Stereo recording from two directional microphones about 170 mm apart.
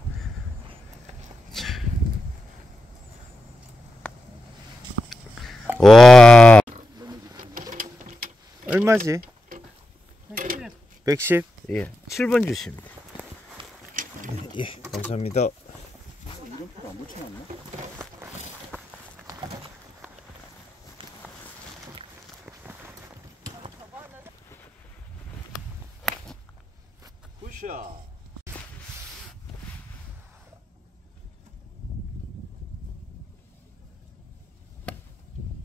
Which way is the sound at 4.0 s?
5° left (ahead or behind).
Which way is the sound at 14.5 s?
30° left (ahead or behind).